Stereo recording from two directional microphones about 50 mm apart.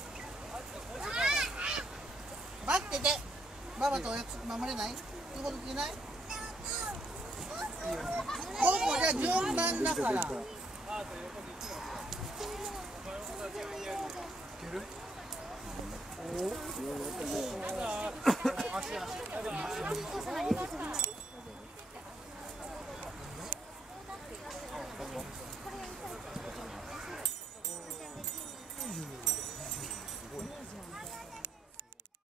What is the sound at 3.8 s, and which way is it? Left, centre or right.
Speech, centre.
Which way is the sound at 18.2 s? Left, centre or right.
Centre.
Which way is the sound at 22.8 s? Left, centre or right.
Centre.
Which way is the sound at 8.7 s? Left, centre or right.
Centre.